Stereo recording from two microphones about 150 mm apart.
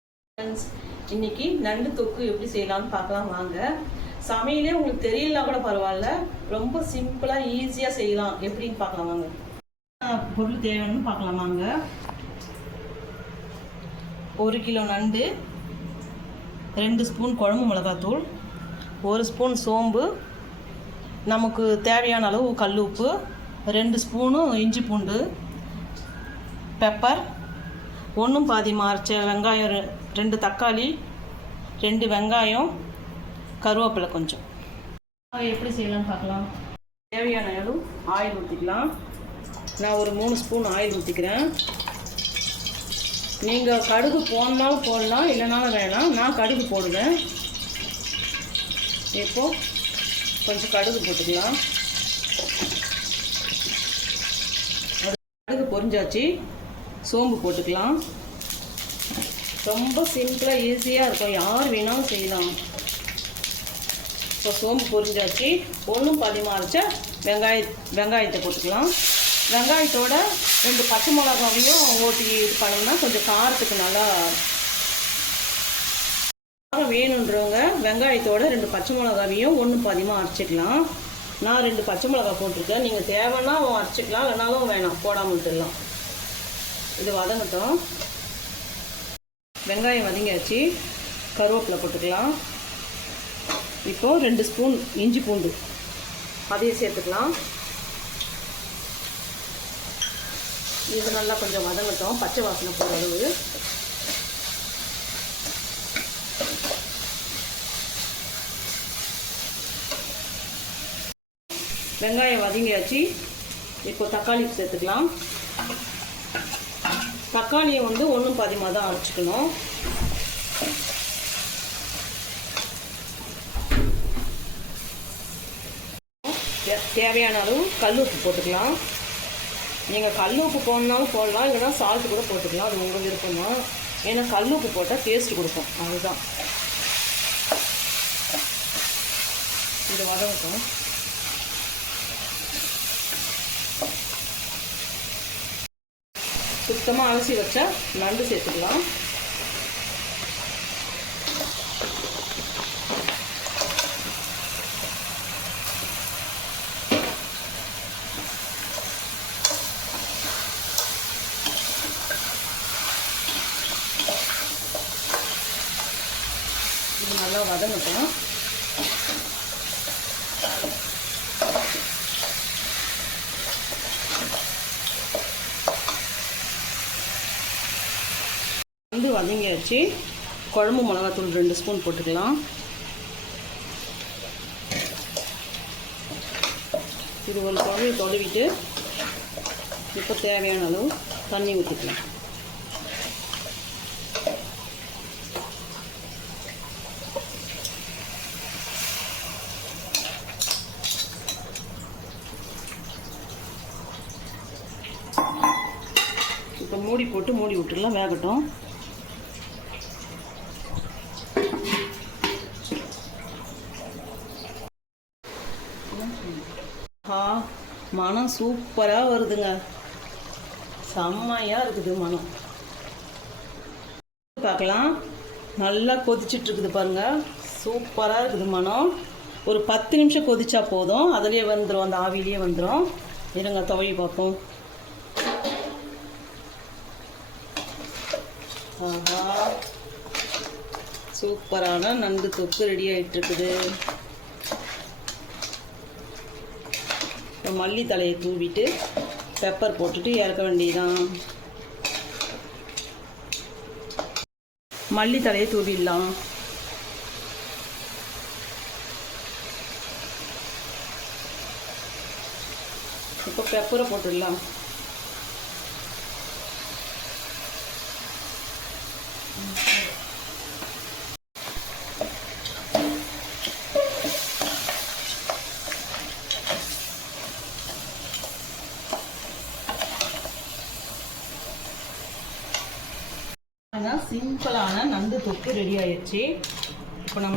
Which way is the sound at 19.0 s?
35° left (ahead or behind).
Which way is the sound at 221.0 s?
30° left (ahead or behind).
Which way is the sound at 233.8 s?
60° left (ahead or behind).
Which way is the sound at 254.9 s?
10° left (ahead or behind).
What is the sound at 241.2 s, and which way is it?
Speech, 80° left.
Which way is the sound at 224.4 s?
75° left (ahead or behind).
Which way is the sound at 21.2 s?
30° left (ahead or behind).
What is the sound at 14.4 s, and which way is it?
Speech, 80° left.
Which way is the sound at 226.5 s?
30° left (ahead or behind).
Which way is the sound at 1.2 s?
5° left (ahead or behind).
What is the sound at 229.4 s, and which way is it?
Speech, 50° left (ahead or behind).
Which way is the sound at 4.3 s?
5° left (ahead or behind).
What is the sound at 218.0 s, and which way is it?
Speech, 90° left.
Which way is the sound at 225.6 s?
55° left (ahead or behind).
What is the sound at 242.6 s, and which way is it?
Cutlery, 70° left (ahead or behind).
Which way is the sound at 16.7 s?
50° left (ahead or behind).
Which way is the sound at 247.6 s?
55° left (ahead or behind).